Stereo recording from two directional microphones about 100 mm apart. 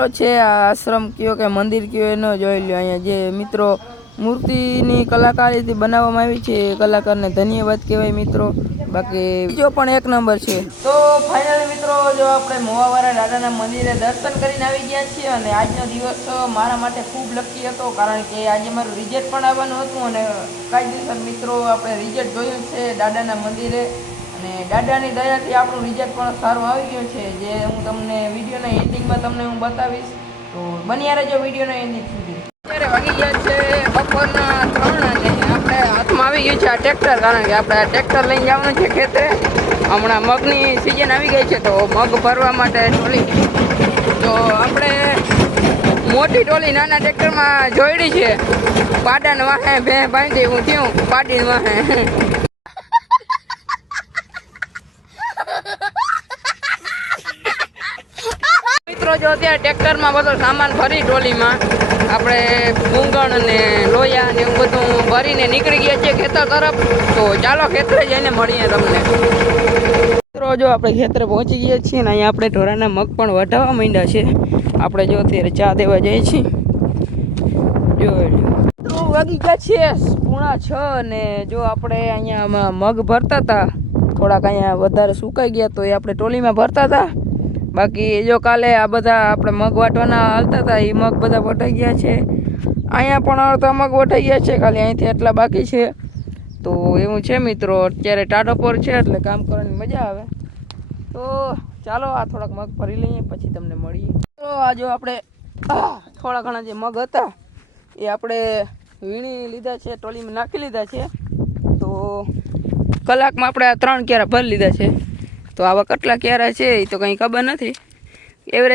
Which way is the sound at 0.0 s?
30° left (ahead or behind).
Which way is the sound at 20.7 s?
15° right (ahead or behind).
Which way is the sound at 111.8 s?
30° right (ahead or behind).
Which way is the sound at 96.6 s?
5° left (ahead or behind).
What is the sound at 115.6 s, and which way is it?
Speech, 30° right (ahead or behind).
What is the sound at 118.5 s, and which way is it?
Speech, 25° right (ahead or behind).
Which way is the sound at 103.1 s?
15° right (ahead or behind).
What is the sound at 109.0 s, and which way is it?
Speech, 45° right (ahead or behind).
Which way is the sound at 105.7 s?
40° right (ahead or behind).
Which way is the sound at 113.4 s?
Centre (ahead or behind).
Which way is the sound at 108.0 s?
20° right (ahead or behind).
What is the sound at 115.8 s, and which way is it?
Speech, 15° right (ahead or behind).